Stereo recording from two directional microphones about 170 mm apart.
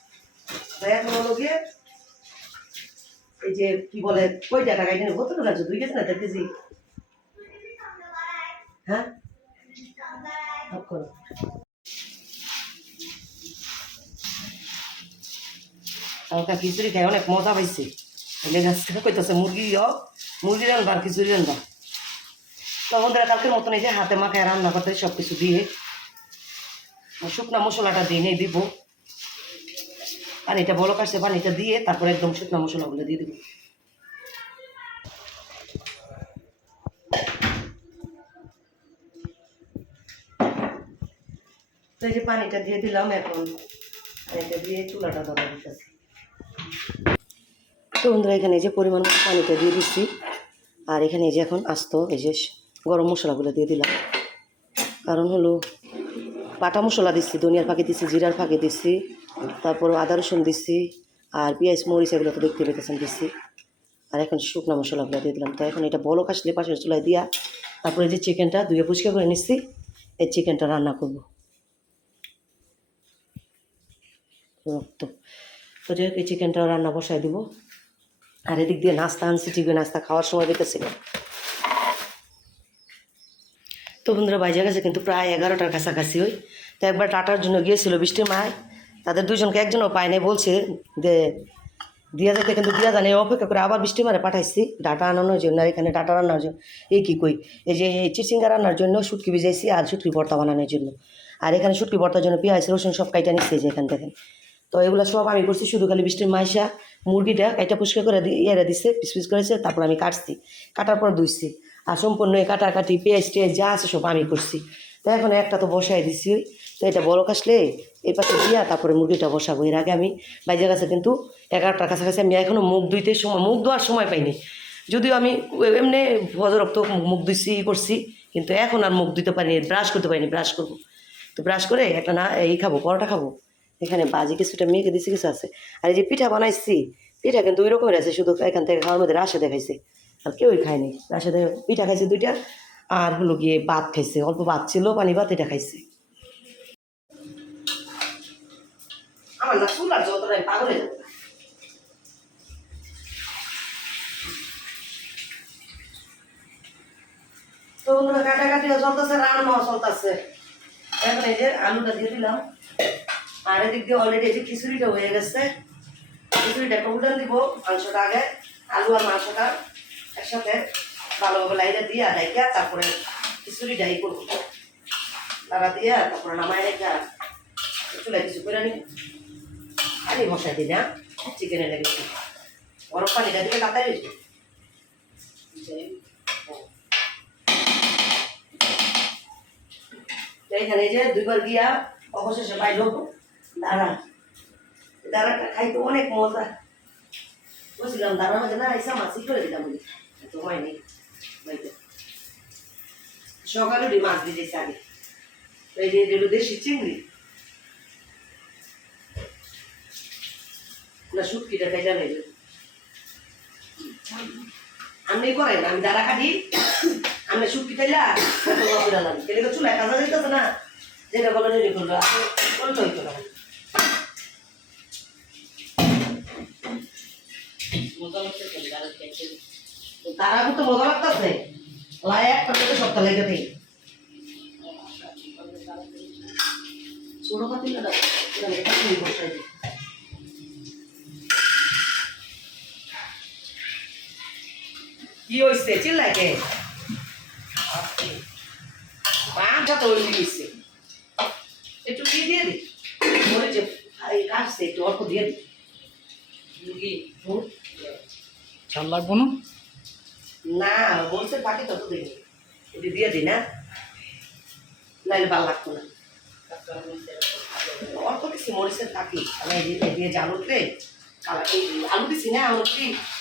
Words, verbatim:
এখন হলো গিয়ে এই যে কি বলে কয়টা টাকা এখানে কত টাকা আছে দুই কেজি না দেড় কেজি হ্যাঁ করো হালকা খিচুড়ি খাই অনেক মজা পাইছে কইতেছে মুরগি মুরগি রান্না আর খিচুড়ি রান্না তো বন্ধুরা কালকের মতন এই যে হাতে মাখায় রান্না করতে সব কিছু দিয়ে শুকনা মশলাটা দিয়ে নিয়ে দিব পানিটা বলক আসছে পানিটা দিয়ে তারপরে একদম শুকনা মশলাগুলো দিয়ে দিব তো এই যে পানিটা দিয়ে দিলাম এখন এটা দিয়ে চুলাটা ধরা দিতেছি তো বন্ধুরা এখানে এই যে পরিমাণ মতো পানিটা দিয়ে দিচ্ছি আর এখানে এই যে এখন আস্ত এই যে গরম মশলাগুলো দিয়ে দিলাম কারণ হলো বাটা মশলা দিচ্ছি ধনিয়ার ফাঁকি দিচ্ছি জিরার ফাঁকি দিচ্ছি তারপর আদা রসুন দিচ্ছি আর পেঁয়াজ মরিচ এগুলো তো দেখতে পেতেছেন দিচ্ছি আর এখন শুকনো মশলাগুলো দিয়ে দিলাম তো এখন এটা বলক আসলে পাশের চুলায় দিয়া তারপরে যে চিকেনটা ধুয়ে পরিষ্কার করে নিচ্ছি এই চিকেনটা রান্না করব রক্ত তো যে এই চিকেনটা রান্না বসাই দিব আর এদিক দিয়ে নাস্তা আনছি টিভি নাস্তা খাওয়ার সময় পেতেছিল তো বন্ধুরা বাইজা গেছে কিন্তু প্রায় এগারোটার কাছাকাছি ওই তো একবার টাটার জন্য গিয়েছিল বৃষ্টির মায় তাদের দুজনকে একজনও পায় নাই বলছে যে দিয়া যেতে কিন্তু দিয়া জানে অপেক্ষা করে আবার বৃষ্টি মারে পাঠাইছি ডাটা আনানোর জন্য আর এখানে ডাটা রান্নার জন্য এই কী কই এই যে এই চিচিঙ্গা রান্নার জন্য শুটকি ভিজাইছি আর শুটকি ভর্তা বানানোর জন্য আর এখানে শুটকি ভর্তার জন্য পেঁয়াজ রসুন সব কাইটা নিচ্ছে যে এখান থেকে তো এগুলো সব আমি করছি শুধু খালি বৃষ্টির মাইসা মুরগিটা কাইটা পরিষ্কার করে ইয়েরা দিচ্ছে পিস পিস করেছে তারপর আমি কাটছি কাটার পর ধুইছি আর সম্পূর্ণ কাটাকাটি পেঁয়াজ টেয়াজ যা আছে সব আমি করছি তো এখন একটা তো বসাই দিছি ওই তো এটা বলক আসলে এই পাশে দিয়া তারপরে মুরগিটা বসাবো এর আগে আমি বাইজা গেছে কিন্তু এগারোটার কাছাকাছি আমি এখনও মুখ ধুইতে সময় মুখ ধোয়ার সময় পাইনি যদিও আমি এমনি ফজর তো মুখ ধুইছি করছি কিন্তু এখন আর মুখ ধুতে পারিনি ব্রাশ করতে পারিনি ব্রাশ করবো তো ব্রাশ করে একটা না এই খাবো পরোটা খাবো এখানে বাজি কিছুটা মেয়েকে দিছি কিছু আছে আর এই যে পিঠা বানাইছি পিঠা কিন্তু ওই রকমের আছে শুধু এখান থেকে খাওয়ার মধ্যে রাশে দেখাইছে আর কেউই খায়নি রাশে দেখে পিঠা খাইছে দুইটা আর হলো গিয়ে ভাত খাইছে অল্প ভাত ছিল পানি ভাত এটা খাইছে আমার না চুলার যতটাই পাগল হয়ে যাবে তো বন্ধুরা কাটাকাটিও চলতেছে রান্নাও চলতেছে এখন এই যে আলুটা দিয়ে দিলাম আর এদিক দিয়ে অলরেডি এই যে খিচুড়িটা হয়ে গেছে খিচুড়িটা একটা উল্টান দিব মাংসটা আগে আলু আর মাংসটা একসাথে ভালোভাবে লাইটা দিয়ে ডাইকা তারপরে খিচুড়িটা ই করবো লাগা দিয়ে তারপরে নামাই রেখা চুলায় কিছু করে নি পানি বসাই দিই না চিকেনে লেগেছি গরম পানিটা দিলে কাতাই হয়েছে এইখানে যে দুইবার গিয়া অবশেষে পাইল দাঁড়া দাঁড়াটা খাইতে অনেক মজা বলছিলাম দাঁড়ার মধ্যে না এসা মাছি করে দিলাম তোমায় নেই সকালে উঠি মাছ দিয়ে দিয়েছে আগে এই যে এগুলো দেশি চিংড়ি না শুটকিটা খাইটা নেই আমি করেন আমি দাঁড়া কাটি আমি শুটকি খাইলা খেলে তো চুলায় কাজা যেতেছে না যেটা বলো রেডি করলো বলতে হইতো না তারা তো মজা লাগতেছে লাই একটা থেকে সপ্তাহ লেগে থেকে ছোট পাতিল বসাই দিই কি হয়েছে চিল্লাকে পাঁচটা তৈরি দিয়েছে একটু দিয়ে দিয়ে দি মরেছে কাটছে একটু অল্প দিয়ে দি মুরগি চাল লাগবো না না বলছে বাকি তত দেখি ওটি দিয়ে দিই না নাইলে ভালো লাগতো না অল্প কিছু মরিচের থাকি আমি দিয়ে জাল উঠলে আলু দিছি না আমার কি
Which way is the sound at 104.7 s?
20° left (ahead or behind).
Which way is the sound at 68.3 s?
5° left (ahead or behind).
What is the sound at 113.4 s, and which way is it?
Speech, 15° left (ahead or behind).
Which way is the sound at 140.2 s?
15° left (ahead or behind).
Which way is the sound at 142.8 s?
5° left (ahead or behind).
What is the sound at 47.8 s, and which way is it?
Cutlery, centre (ahead or behind).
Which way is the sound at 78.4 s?
10° left (ahead or behind).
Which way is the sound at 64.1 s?
5° left (ahead or behind).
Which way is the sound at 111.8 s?
15° left (ahead or behind).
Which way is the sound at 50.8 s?
5° left (ahead or behind).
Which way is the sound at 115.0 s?
20° left (ahead or behind).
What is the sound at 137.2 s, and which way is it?
Speech, 5° left (ahead or behind).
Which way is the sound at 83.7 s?
5° right (ahead or behind).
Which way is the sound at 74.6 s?
5° left (ahead or behind).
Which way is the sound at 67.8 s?
5° left (ahead or behind).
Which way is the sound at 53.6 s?
25° left (ahead or behind).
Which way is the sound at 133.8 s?
10° left (ahead or behind).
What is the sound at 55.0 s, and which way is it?
Speech, centre (ahead or behind).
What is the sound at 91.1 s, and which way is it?
Speech, centre (ahead or behind).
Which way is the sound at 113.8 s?
5° left (ahead or behind).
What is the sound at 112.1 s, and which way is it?
Speech, centre (ahead or behind).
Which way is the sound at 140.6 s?
25° left (ahead or behind).